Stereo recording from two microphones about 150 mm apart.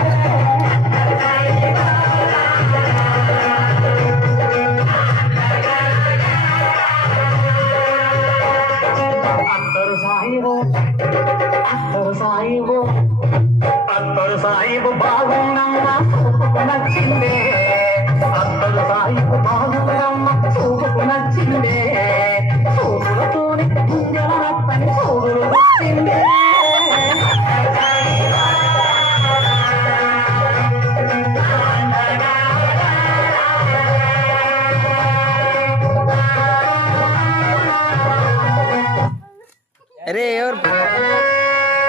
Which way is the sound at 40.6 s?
35° left (ahead or behind).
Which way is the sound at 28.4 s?
40° left (ahead or behind).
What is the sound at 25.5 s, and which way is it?
Music, 25° right (ahead or behind).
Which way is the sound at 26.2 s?
30° right (ahead or behind).